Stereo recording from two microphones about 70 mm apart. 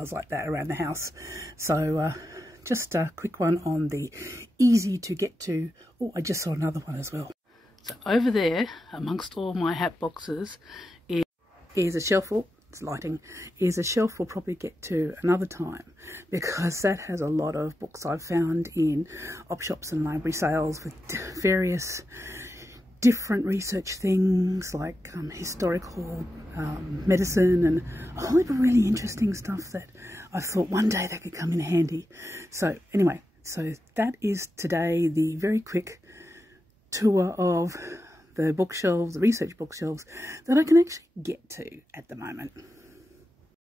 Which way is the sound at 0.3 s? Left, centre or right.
Right.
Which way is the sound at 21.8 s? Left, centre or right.
Right.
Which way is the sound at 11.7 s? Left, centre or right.
Right.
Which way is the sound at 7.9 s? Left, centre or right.
Centre.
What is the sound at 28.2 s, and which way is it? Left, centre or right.
A woman's voice, right.